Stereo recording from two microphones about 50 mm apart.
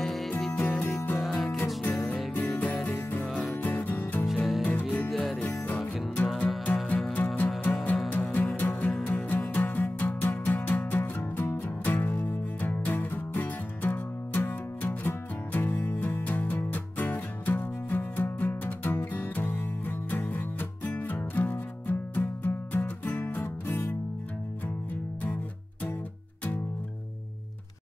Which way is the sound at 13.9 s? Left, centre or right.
Left.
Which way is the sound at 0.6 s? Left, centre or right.
Left.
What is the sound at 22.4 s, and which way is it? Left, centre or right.
Music, left.